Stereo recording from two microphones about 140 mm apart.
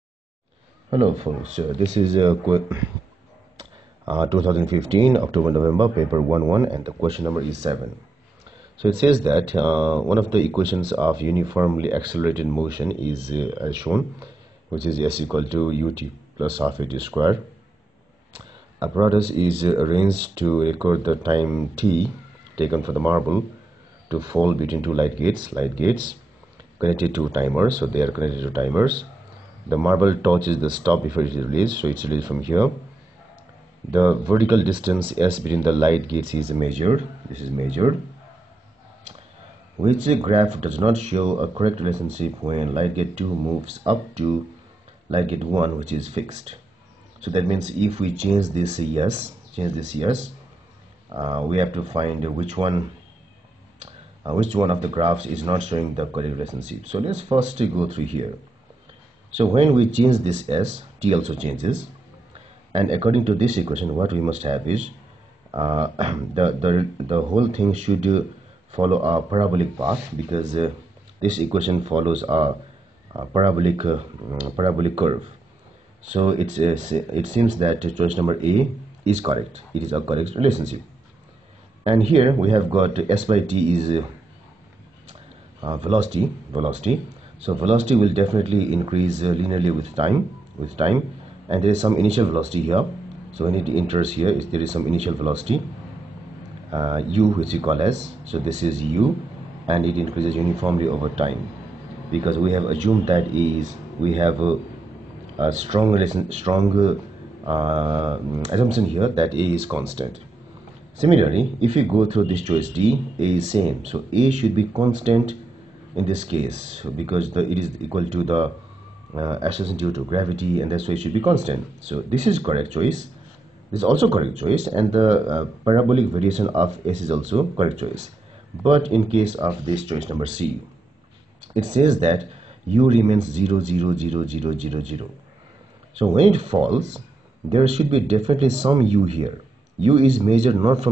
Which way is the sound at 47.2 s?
50° right (ahead or behind).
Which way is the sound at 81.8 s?
50° right (ahead or behind).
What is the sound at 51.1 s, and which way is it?
Speech, 35° right (ahead or behind).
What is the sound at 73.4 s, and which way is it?
Speech, 50° right (ahead or behind).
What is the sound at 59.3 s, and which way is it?
Speech, 45° right (ahead or behind).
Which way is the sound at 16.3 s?
40° right (ahead or behind).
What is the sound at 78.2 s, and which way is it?
Speech, 45° right (ahead or behind).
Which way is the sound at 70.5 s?
45° right (ahead or behind).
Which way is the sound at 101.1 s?
50° right (ahead or behind).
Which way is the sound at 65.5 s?
40° right (ahead or behind).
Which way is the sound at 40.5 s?
55° right (ahead or behind).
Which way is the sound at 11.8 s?
30° right (ahead or behind).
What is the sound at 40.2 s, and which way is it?
Speech, 40° right (ahead or behind).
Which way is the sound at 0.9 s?
50° right (ahead or behind).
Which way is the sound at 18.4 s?
30° right (ahead or behind).